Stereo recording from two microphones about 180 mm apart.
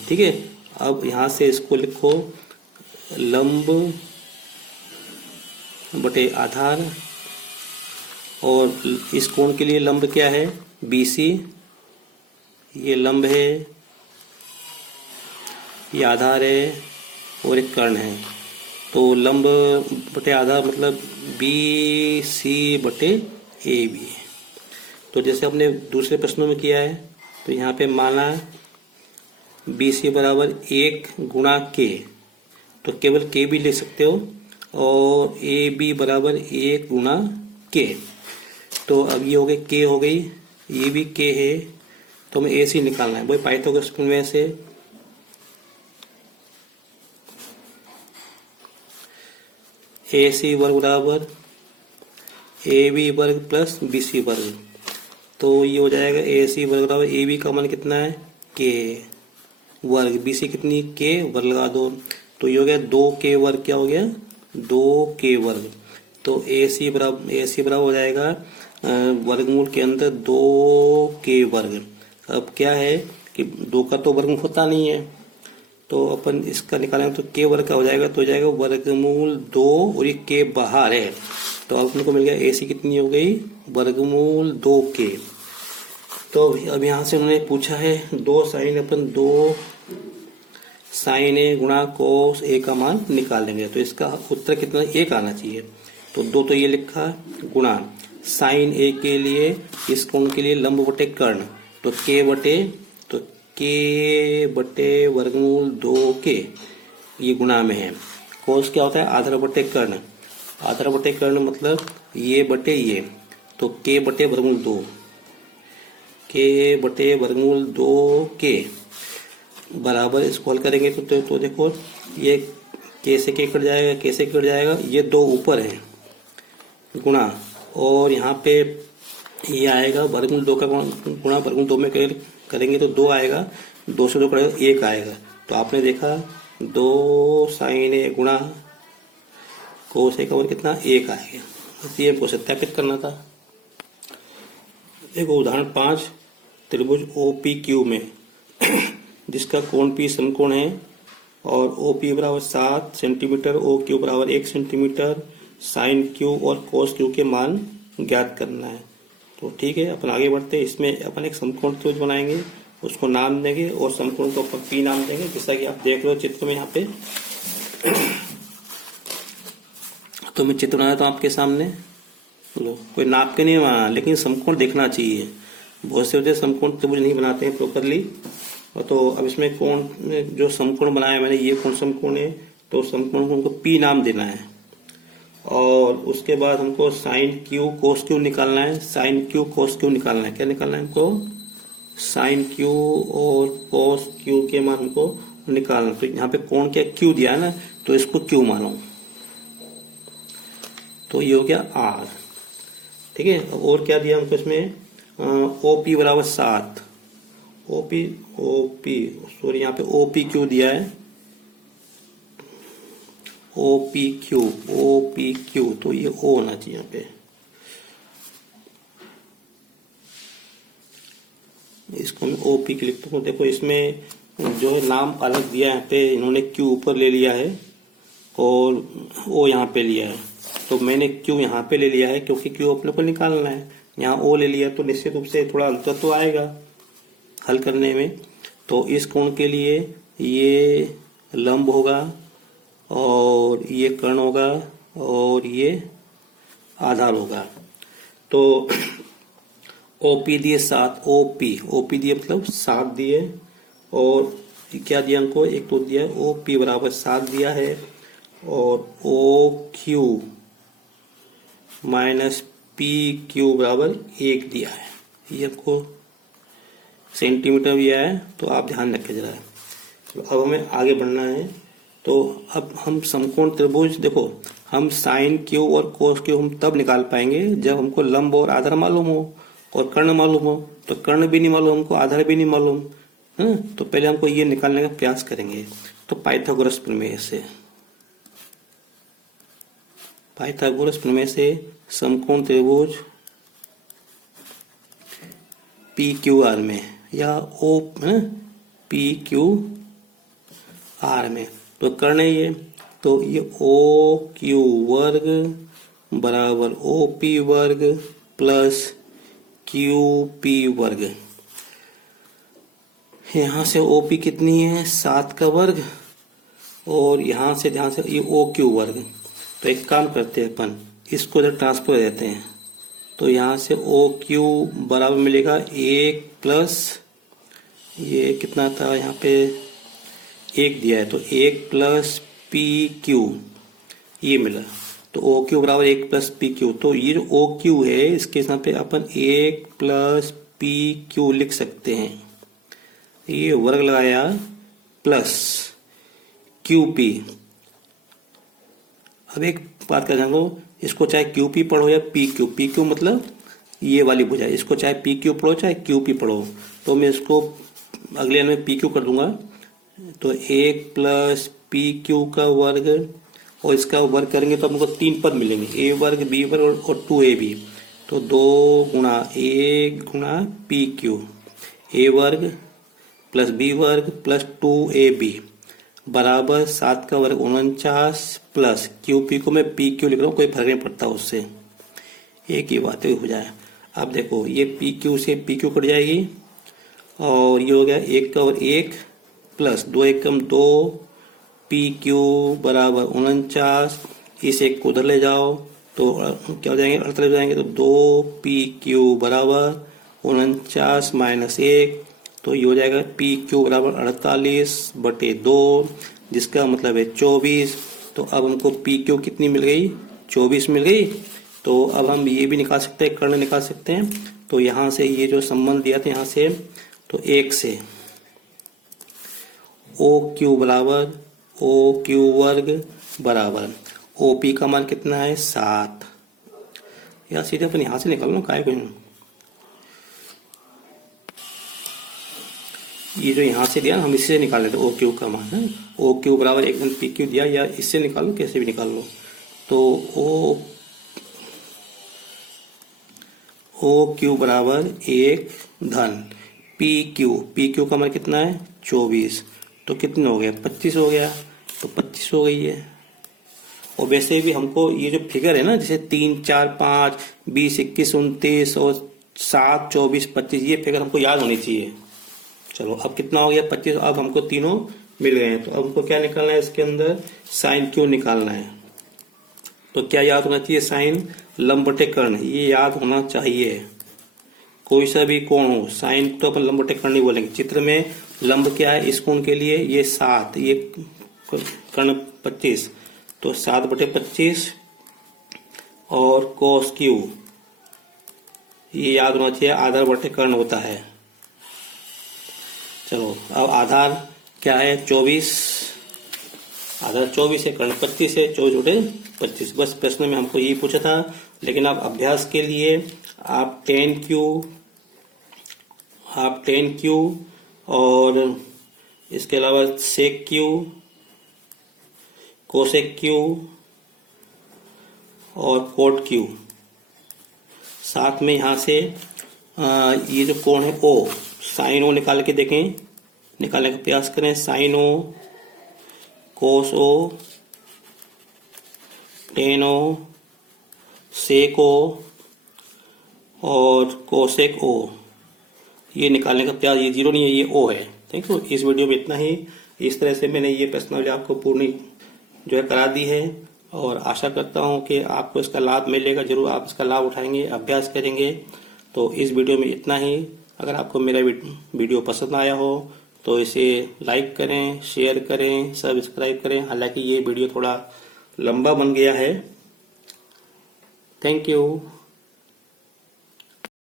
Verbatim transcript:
ठीक है। अब यहां से इसको लिखो लंब बटे आधार, और इस कोण के लिए लंब क्या है बीसी, ये लंब है, ये आधार है और एक कर्ण है। तो लंब बटे आधार मतलब बी सी बटे ए बी। तो जैसे हमने दूसरे प्रश्नों में किया है, तो यहाँ पे माना बी सी बराबर एक गुणा के, तो केवल के भी लिख सकते हो, और ए बी बराबर एक गुणा के। तो अब ये हो गए के हो गई, ये भी के है, तो हमें ए सी निकालना है। वही पाइथागोरस के प्रमेय से ए सी वर्ग बराबर ए बी वर्ग प्लस बी सी वर्ग। तो ये हो जाएगा ए सी वर्ग बराबर ए बी का मान कितना है के वर्ग, बी सी कितनी के वर्ग लगा दो, तो ये हो गया दो के वर्ग, क्या हो गया दो के वर्ग। तो ए सी बराबर ए सी बराबर हो जाएगा वर्गमूल के अंदर दो के वर्ग। अब क्या है कि दो का तो वर्गमूल होता नहीं है, तो अपन इसका निकालेंगे तो के वर्ग का हो जाएगा, तो हो जाएगा वर्गमूल दो और ये के बाहर है, तो अब अपने को मिल गया ए सी कितनी हो गई वर्गमूल दो के। तो अब यहाँ से उन्होंने पूछा है दो साइन अपन दो साइन ए गुणा कोस ए का मान निकालेंगे, तो इसका उत्तर कितना एक आना चाहिए। तो दो तो ये लिखा गुणा साइन ए के लिए इस कोण के लिए लंब बटे कर्ण, तो के बटे तो के बटे वर्गमूल दो के, ये गुणा में है। कोस क्या होता है आधार बटे कर्ण, आधार बटे कर्ण मतलब ये बटे ये, तो के बटे वर्गमूल दो, के बटे वर्गमूल दो के बराबर, इसको हल करेंगे तो, तो, तो देखो ये के से के कट जाएगा, के से कट जाएगा, ये दो ऊपर है गुणा, और यहाँ पे ये आएगा वर्गमूल दो का गुणा वर्गमूल दो में करेंगे तो दो आएगा, दो से दो करेगा एक आएगा। तो आपने देखा दो साइन ए गुणा कोस ए का वर्ग कितना एक आएगा, बस ये हमको सत्यापित करना था। देखो उदाहरण पांच, त्रिभुज ओ पी क्यू में जिसका कोण पी समकोण है और ओ पी बराबर सात सेंटीमीटर, ओ क्यू बराबर एक सेंटीमीटर, साइन क्यू और कोस क्यू के मान ज्ञात करना है। तो ठीक है, अपन आगे बढ़ते हैं। इसमें अपन एक समकोण त्रिभुज बनाएंगे, उसको नाम देंगे और समकोण को अपन पी नाम देंगे, जैसा कि आप देख लो चित्र में यहाँ पे। तो मैं चित्र बनाया तो आपके सामने, लो कोई नाप के नहीं बना, लेकिन समकोण देखना चाहिए। बहुत से होते समकोण त्रिभुज नहीं बनाते हैं प्रॉपरली। तो अब इसमें कोण जो समकोण बनाया मैंने, ये कौन समकोण है, तो समकोण को हमको पी नाम देना है। और उसके बाद हमको साइन क्यू कोस क्यू निकालना है, साइन क्यू कोस क्यू निकालना है। क्या निकालना है हमको साइन क्यू और कोस क्यू के मान हमको निकालना। तो यहाँ पे कोण क्या क्यू दिया है ना, तो इसको क्यू मानो, तो ये हो गया आर। ठीक है, और क्या दिया हमको इसमें ओ पी बराबर सात, O P O P sorry यहाँ पे ओ पी क्यू दिया है, O P Q O P Q, तो ये ओ होना चाहिए यहाँ पे, इसको मैं ओ पी क्यू लिखता हूँ। देखो इसमें जो है नाम अलग दिया है, यहाँ पे इन्होंने क्यू ऊपर ले लिया है और ओ यहाँ पे लिया है, तो मैंने क्यू यहाँ पे ले लिया है क्योंकि क्यू अपने को निकालना है। यहाँ ओ ले लिया तो निश्चित रूप से थोड़ा अंतर तो आएगा हल करने में। तो इस कोण के लिए ये लंब होगा और ये कर्ण होगा और ये आधार होगा। तो ओपी दिए सात, ओपी ओपी दिए मतलब सात दिए, और क्या दिया हमको एक तो दिया ओपी बराबर सात दिया है, और O Q minus P Q बराबर एक दिया है। ये हमको सेंटीमीटर दिया है, तो आप ध्यान रखें जरा। तो अब हमें आगे बढ़ना है। तो अब हम समकोण त्रिभुज, देखो हम साइन क्यू और कोस क्यू हम तब निकाल पाएंगे जब हमको लंब और आधार मालूम हो और कर्ण मालूम हो। तो कर्ण भी नहीं मालूम हमको, आधार भी नहीं मालूम है, तो पहले हमको ये निकालने का प्रयास करेंगे। तो पाइथागोरस प्रमेय से पाइथागोरस प्रमेय से समकोण त्रिभुज पी क्यू आर में या ओ पी क्यू आर में तो कर्ण है ये, तो ये ओ क्यू वर्ग बराबर ओ पी वर्ग प्लस क्यू पी वर्ग। यहाँ से ओ पी कितनी है, सात का वर्ग, और यहाँ से ध्यान से ये ओ क्यू वर्ग। तो एक काम करते हैं अपन, इसको इधर ट्रांसफर देते हैं, तो यहाँ से ओ क्यू बराबर मिलेगा एक प्लस ये कितना था यहाँ पे एक दिया है, तो एक प्लस पी क्यू ये मिला। तो ओ क्यू बराबर एक प्लस पी क्यू, तो ये जो ओ क्यू है इसके यहाँ पे अपन एक प्लस पी क्यू लिख सकते हैं। ये वर्ग लगाया प्लस क्यू पी। अब एक बात कर दो, इसको चाहे क्यू पी पढ़ो या पी क्यू, पी क्यू मतलब ये वाली भुजा, इसको चाहे पी क्यू पढ़ो चाहे क्यू पी पढ़ो, तो मैं इसको अगले में पी क्यू कर दूंगा। तो एक प्लस पी क्यू का वर्ग और इसका वर्ग करेंगे तो हमको तीन पद मिलेंगे, ए वर्ग बी वर्ग और टू ए बी। तो दो गुणा ए गुणा पी क्यू, ए वर्ग प्लस बी वर्ग प्लस टू ए बी बराबर सात का वर्ग उनचास प्लस क्यू पी को मैं पी क्यू लिख रहा हूँ, कोई फर्क नहीं पड़ता उससे, एक ही बात हो जाए। अब देखो ये पी क्यू से पी क्यू कट जाएगी और ये हो गया एक का और एक प्लस दो एक कम दो पी क्यू बराबर उनचास। इस एक को उधर ले जाओ तो क्या हो जाएंगे, अड़तालीस हो जाएंगे। तो दो पी क्यू बराबर उनचास माइनस एक, तो ये हो जाएगा पी क्यू बराबर अड़तालीस बटे दो, जिसका मतलब है चौबीस। तो अब हमको पी क्यू कितनी मिल गई, चौबीस मिल गई। तो अब हम ये भी निकाल सकते हैं, कर्ण निकाल सकते हैं। तो यहाँ से ये जो संबंध दिया था यहाँ से, तो एक से ओ क्यू बराबर ओ क्यू वर्ग बराबर ओ पी का मान कितना है, सात। या सीधे अपन यहाँ से निकाल लो, काय कोई ये जो यहाँ से दिया हम इससे निकाल लेते ओ क्यू का मान है। ओ क्यू बराबर एकदम पी क्यू दिया, या इससे निकालो, कैसे भी निकाल लो। तो ओ ओ क्यू बराबर एक धन पी क्यू, पी क्यू का मान कितना है, चौबीस। तो कितना हो गया, पच्चीस हो गया। तो पच्चीस हो गई है। और वैसे भी हमको ये जो फिगर है ना, जैसे तीन चार पाँच बीस इक्कीस उनतीस और सात चौबीस पच्चीस, ये फिगर हमको याद होनी चाहिए। चलो अब कितना हो गया, पच्चीस। अब हमको तीनों मिल गए हैं, तो अब हमको क्या निकालना है, इसके अंदर साइन क्यू निकालना है। तो क्या याद होना चाहिए, साइन लंब बटे कर्ण, ये याद होना चाहिए। कोई सा भी कोण हो, साइन तो अपन लंब बटे कर्ण नहीं बोलेंगे। चित्र में लंब क्या है इस कोण के लिए, ये सात, ये कर्ण पच्चीस, तो सात बटे पच्चीस। और कोस क्यू ये याद होना चाहिए, आधार बटे कर्ण होता है। चलो अब आधार क्या है, चौबीस, आधार चौबीस है, कर्ण पच्चीस है, चौबीस बटे पच्चीस। बस प्रश्न में हमको यही पूछा था, लेकिन आप अभ्यास के लिए आप टेन क्यू आप टेन क्यू और इसके अलावा सेक क्यू, कोसेक क्यू और कोट क्यू, साथ में यहाँ से आ, ये जो कोण है ओ, साइन ओ निकाल के देखें, निकालने का प्रयास करें। साइन ओ, कोस ओ, टेन ओ, सेक ओ और कोसेक ओ, ये निकालने का प्रयास। ये जीरो नहीं है, ये ओ है। ठीक है, इस वीडियो में इतना ही। इस तरह से मैंने ये प्रश्नावली आपको पूर्ण जो है करा दी है, और आशा करता हूं कि आपको इसका लाभ मिलेगा। जरूर आप इसका लाभ उठाएंगे, अभ्यास करेंगे। तो इस वीडियो में इतना ही। अगर आपको मेरा वीडियो पसंद आया हो तो इसे लाइक करें, शेयर करें, सब्सक्राइब करें। हालांकि ये वीडियो थोड़ा लंबा बन गया है। Thank you.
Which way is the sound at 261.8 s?
60° right (ahead or behind).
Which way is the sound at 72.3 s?
55° right (ahead or behind).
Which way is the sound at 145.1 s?
45° right (ahead or behind).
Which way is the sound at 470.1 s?
55° right (ahead or behind).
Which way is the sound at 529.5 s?
45° right (ahead or behind).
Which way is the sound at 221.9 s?
55° right (ahead or behind).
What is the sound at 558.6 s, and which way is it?
Speech, 50° right (ahead or behind).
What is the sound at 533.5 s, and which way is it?
Speech, 40° right (ahead or behind).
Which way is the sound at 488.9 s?
45° right (ahead or behind).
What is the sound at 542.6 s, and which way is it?
Speech, 40° right (ahead or behind).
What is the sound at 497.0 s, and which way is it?
Speech, 35° right (ahead or behind).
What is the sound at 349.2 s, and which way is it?
Speech, 60° right (ahead or behind).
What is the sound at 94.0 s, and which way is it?
Mantra, 55° right (ahead or behind).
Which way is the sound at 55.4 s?
65° right (ahead or behind).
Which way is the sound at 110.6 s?
40° right (ahead or behind).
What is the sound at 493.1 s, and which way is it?
Speech, 45° right (ahead or behind).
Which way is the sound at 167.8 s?
35° right (ahead or behind).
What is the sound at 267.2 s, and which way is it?
Speech, 60° right (ahead or behind).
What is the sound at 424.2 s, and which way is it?
Speech, 60° right (ahead or behind).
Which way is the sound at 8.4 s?
65° right (ahead or behind).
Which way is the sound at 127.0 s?
60° right (ahead or behind).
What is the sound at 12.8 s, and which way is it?
Speech, 60° right (ahead or behind).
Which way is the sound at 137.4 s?
55° right (ahead or behind).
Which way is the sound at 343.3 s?
60° right (ahead or behind).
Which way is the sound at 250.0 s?
60° right (ahead or behind).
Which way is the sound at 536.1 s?
40° right (ahead or behind).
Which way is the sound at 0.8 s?
60° right (ahead or behind).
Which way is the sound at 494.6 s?
60° right (ahead or behind).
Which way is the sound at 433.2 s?
55° right (ahead or behind).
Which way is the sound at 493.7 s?
45° right (ahead or behind).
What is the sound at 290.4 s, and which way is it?
Speech, 60° right (ahead or behind).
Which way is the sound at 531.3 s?
40° right (ahead or behind).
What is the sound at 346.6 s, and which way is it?
Speech, 60° right (ahead or behind).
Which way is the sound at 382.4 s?
60° right (ahead or behind).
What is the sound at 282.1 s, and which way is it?
Speech, 55° right (ahead or behind).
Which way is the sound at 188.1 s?
55° right (ahead or behind).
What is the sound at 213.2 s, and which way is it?
Speech, 55° right (ahead or behind).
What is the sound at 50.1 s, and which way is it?
Speech, 60° right (ahead or behind).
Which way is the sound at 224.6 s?
35° right (ahead or behind).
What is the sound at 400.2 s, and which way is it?
Speech, 60° right (ahead or behind).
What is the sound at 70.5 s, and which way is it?
Mantra, 60° right (ahead or behind).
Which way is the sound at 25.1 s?
65° right (ahead or behind).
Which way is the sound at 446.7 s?
60° right (ahead or behind).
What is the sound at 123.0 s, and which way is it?
Speech, 55° right (ahead or behind).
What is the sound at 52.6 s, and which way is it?
Speech, 60° right (ahead or behind).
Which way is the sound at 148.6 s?
45° right (ahead or behind).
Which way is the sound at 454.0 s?
45° right (ahead or behind).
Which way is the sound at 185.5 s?
60° right (ahead or behind).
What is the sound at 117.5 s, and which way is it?
Mantra, 55° right (ahead or behind).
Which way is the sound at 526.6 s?
45° right (ahead or behind).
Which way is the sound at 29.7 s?
65° right (ahead or behind).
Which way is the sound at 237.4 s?
50° right (ahead or behind).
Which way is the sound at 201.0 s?
60° right (ahead or behind).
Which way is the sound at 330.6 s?
60° right (ahead or behind).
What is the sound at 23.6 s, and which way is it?
A man's voice, 65° right (ahead or behind).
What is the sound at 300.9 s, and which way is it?
Speech, 55° right (ahead or behind).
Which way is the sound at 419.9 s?
65° right (ahead or behind).